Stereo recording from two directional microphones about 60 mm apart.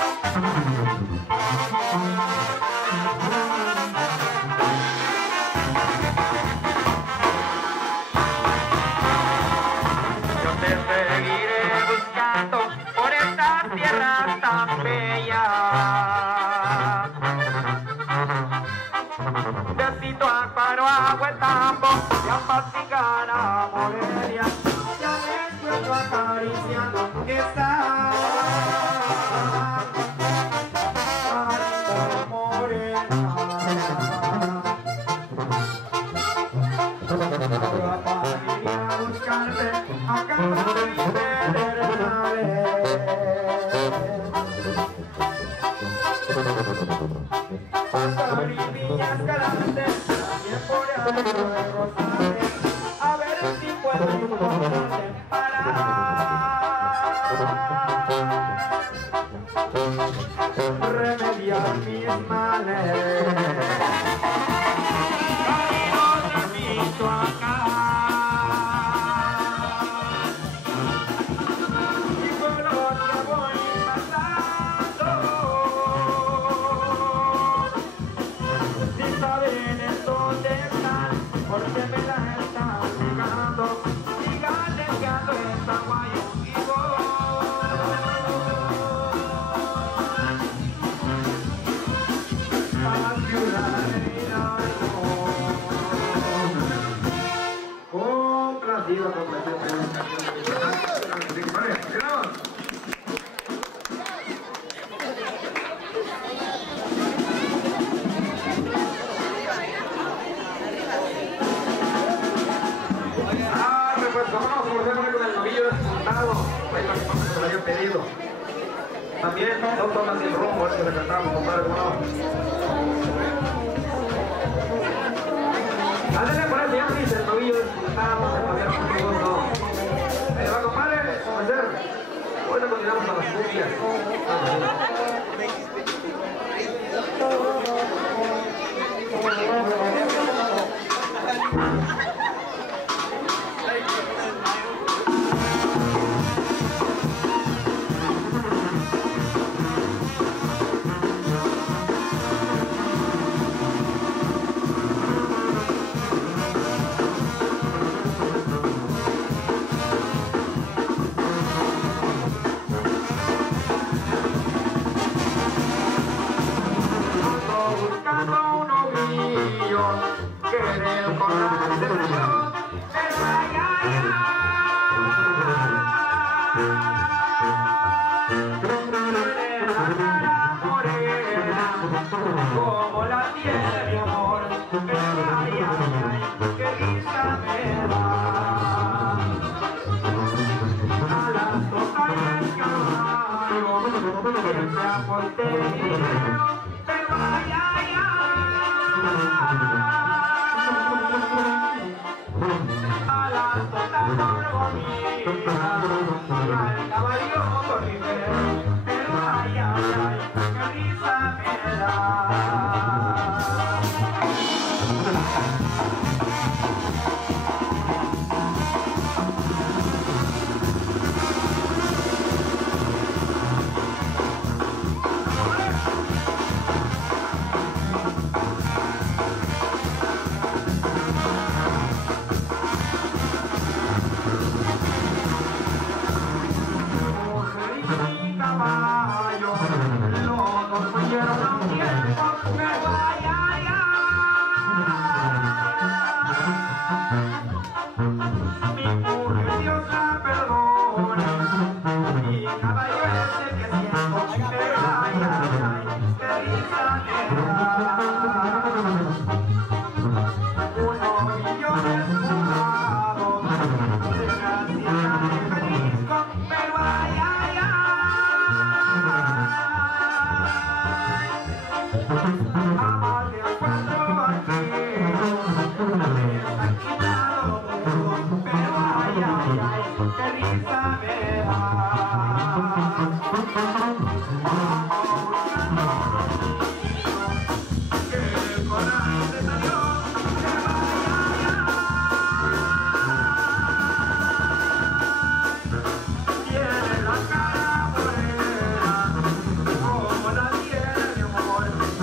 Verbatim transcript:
Besito a paro, agua el tambo, ya pastigar a Morelia, ya le encuentro acariciando que está. Ay, morena, yo para a buscarte, acá no a ver si puedo encontrarte para remediar mis males. Caminos de Michoacán y por los que voy pasando, si saben en dónde están, porque me la están negando, sigan negando esta guayo y voy a la ciudad de Hidalgo. Complacido, complacido. Vámonos, por ejemplo, con el novillo despuntado, se lo había pedido. También no tocan sin rumbo, es que le cantamos, compadre, ¿cómo no? Ándale por eso, ya me dice el novillo despuntado, se lo había pedido. Ahí va, compadre, a hacer. Ahorita continuamos con las cumbias. Buscando un novillo Queremos con la sesión el Magallanes. Como la tierra de mi amor, ay, ay, ay, que risa me da. A las dos años que lo hago, siempre aporté dinero, pero ay, ay, ay. A las dos años bonita, al caballo corriente, pero ay, ay, ay, que risa me da.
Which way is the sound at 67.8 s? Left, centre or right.
Centre.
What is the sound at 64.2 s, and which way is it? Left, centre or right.
Music, centre.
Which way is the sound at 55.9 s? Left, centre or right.
Centre.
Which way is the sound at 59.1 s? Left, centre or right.
Centre.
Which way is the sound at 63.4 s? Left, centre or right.
Centre.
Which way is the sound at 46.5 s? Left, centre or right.
Centre.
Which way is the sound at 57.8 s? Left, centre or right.
Centre.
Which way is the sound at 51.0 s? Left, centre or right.
Centre.